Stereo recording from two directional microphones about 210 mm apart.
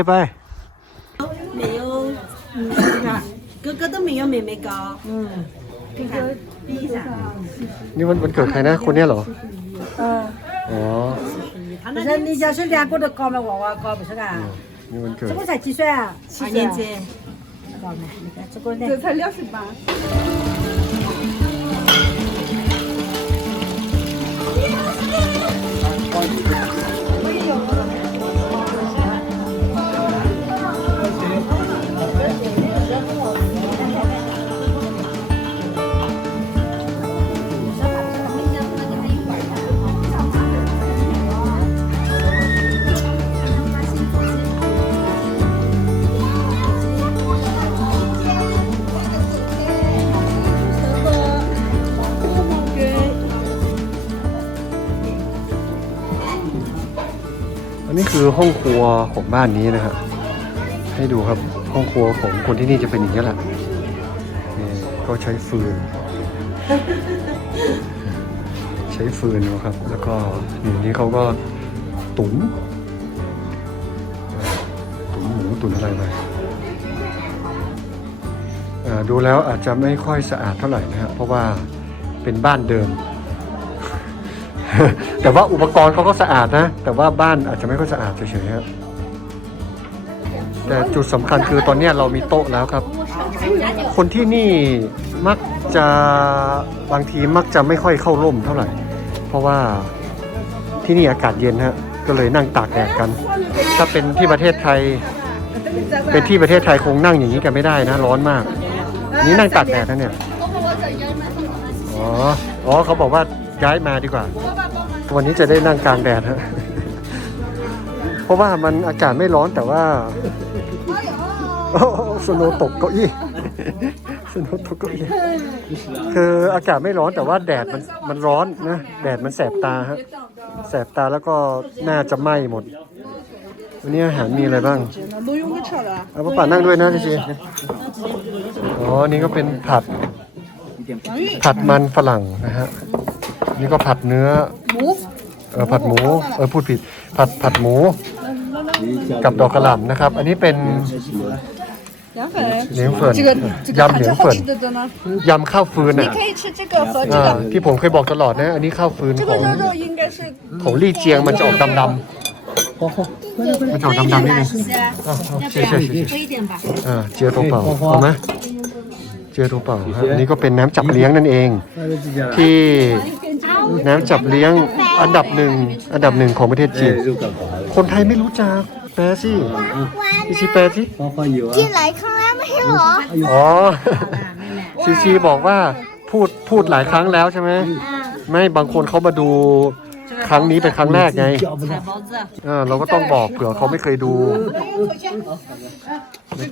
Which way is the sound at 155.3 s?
5° right (ahead or behind).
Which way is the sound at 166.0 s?
40° right (ahead or behind).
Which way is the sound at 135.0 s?
45° right (ahead or behind).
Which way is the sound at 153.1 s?
40° right (ahead or behind).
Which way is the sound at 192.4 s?
10° right (ahead or behind).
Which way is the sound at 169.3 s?
5° right (ahead or behind).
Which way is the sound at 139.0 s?
5° right (ahead or behind).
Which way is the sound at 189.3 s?
30° right (ahead or behind).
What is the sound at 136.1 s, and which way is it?
Speech, 15° right (ahead or behind).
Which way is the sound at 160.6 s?
5° right (ahead or behind).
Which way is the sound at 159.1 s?
35° right (ahead or behind).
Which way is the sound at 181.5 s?
15° left (ahead or behind).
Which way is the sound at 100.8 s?
10° right (ahead or behind).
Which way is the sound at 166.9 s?
Centre (ahead or behind).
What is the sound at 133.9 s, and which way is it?
Speech, 5° right (ahead or behind).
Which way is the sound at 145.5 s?
5° right (ahead or behind).